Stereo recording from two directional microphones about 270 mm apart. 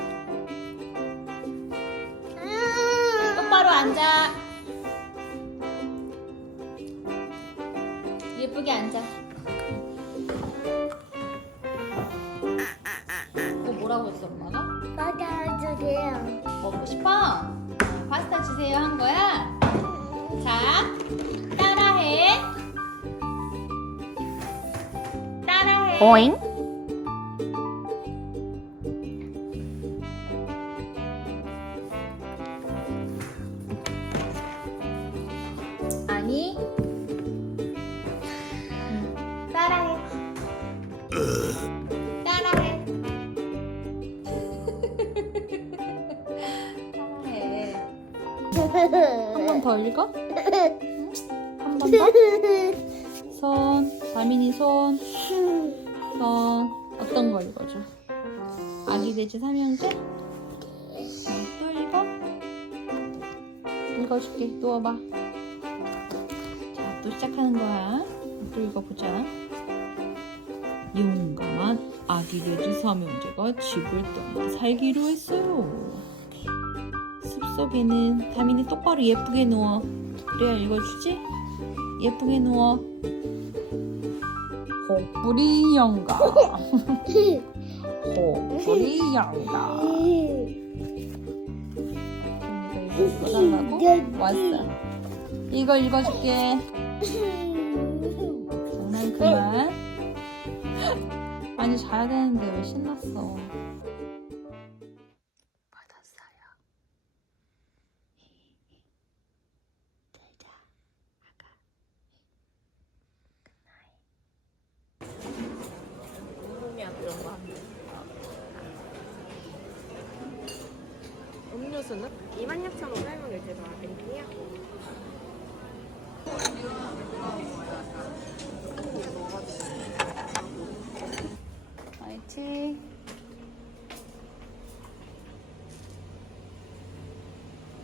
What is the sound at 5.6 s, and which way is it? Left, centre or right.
Music, centre.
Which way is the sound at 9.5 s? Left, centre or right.
Centre.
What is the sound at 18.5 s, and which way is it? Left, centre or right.
A child's voice, centre.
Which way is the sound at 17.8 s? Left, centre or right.
Centre.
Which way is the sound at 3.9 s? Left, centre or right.
Centre.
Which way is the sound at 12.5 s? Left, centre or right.
Centre.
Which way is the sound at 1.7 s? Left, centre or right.
Centre.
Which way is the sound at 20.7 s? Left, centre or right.
Centre.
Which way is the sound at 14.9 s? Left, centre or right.
Centre.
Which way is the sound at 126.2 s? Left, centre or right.
Centre.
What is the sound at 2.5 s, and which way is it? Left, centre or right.
Baby cry, centre.